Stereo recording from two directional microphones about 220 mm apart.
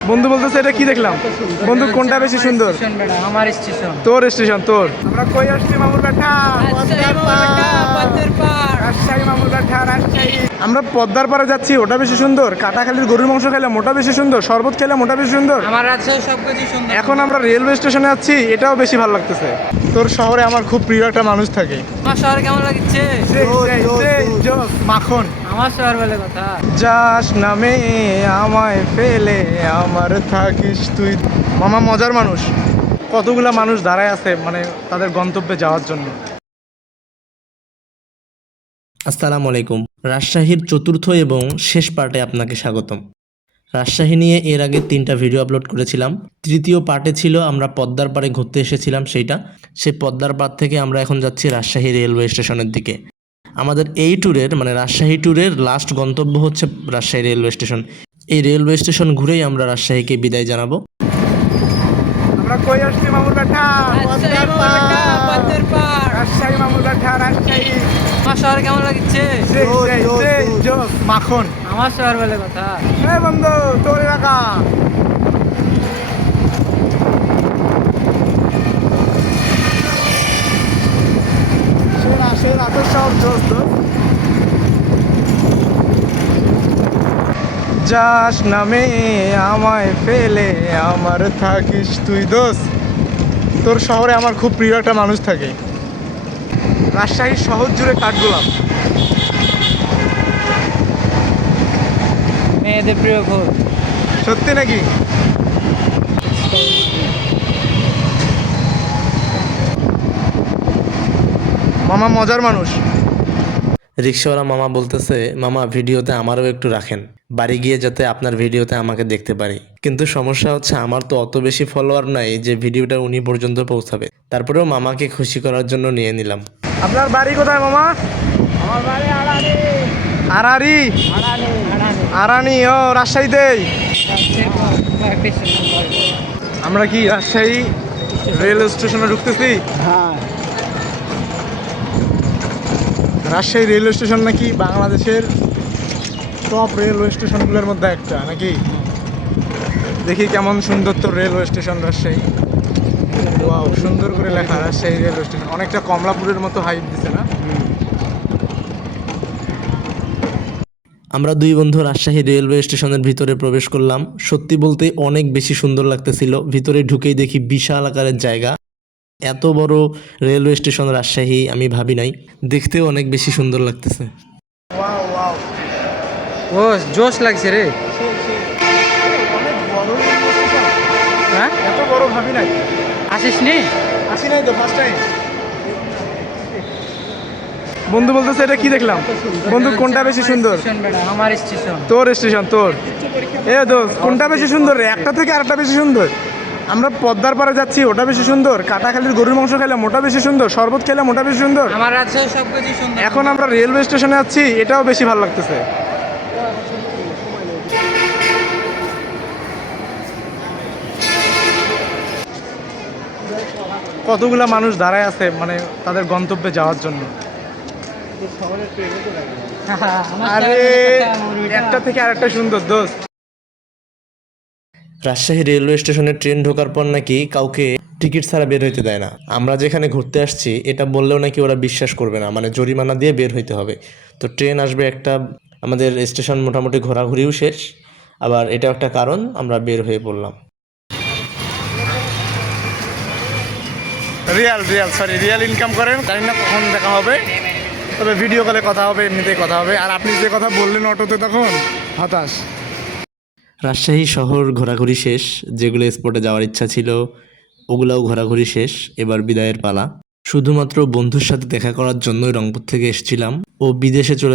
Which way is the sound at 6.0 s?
5° left (ahead or behind).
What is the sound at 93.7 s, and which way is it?
Speech, 5° right (ahead or behind).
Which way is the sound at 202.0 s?
20° right (ahead or behind).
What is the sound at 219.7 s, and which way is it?
Speech, 15° right (ahead or behind).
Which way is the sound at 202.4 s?
50° right (ahead or behind).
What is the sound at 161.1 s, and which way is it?
A man's voice, 40° right (ahead or behind).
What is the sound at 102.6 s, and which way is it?
Speech, 30° right (ahead or behind).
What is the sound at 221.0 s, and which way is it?
Music, 25° right (ahead or behind).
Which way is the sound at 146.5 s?
10° right (ahead or behind).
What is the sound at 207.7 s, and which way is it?
Vehicle, 35° right (ahead or behind).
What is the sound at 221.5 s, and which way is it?
Speech, 5° left (ahead or behind).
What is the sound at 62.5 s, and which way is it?
Speech, 5° left (ahead or behind).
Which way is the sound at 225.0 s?
35° right (ahead or behind).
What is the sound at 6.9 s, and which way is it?
A man's voice, 5° right (ahead or behind).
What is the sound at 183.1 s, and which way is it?
A man's voice, 5° left (ahead or behind).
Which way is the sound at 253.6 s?
40° right (ahead or behind).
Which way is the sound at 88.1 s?
5° right (ahead or behind).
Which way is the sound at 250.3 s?
20° right (ahead or behind).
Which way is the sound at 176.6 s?
Centre (ahead or behind).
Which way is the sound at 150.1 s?
Centre (ahead or behind).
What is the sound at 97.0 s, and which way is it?
Speech, centre (ahead or behind).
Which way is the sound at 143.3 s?
5° left (ahead or behind).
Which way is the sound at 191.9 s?
5° left (ahead or behind).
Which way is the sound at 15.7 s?
5° right (ahead or behind).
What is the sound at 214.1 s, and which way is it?
Speech, centre (ahead or behind).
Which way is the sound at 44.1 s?
35° right (ahead or behind).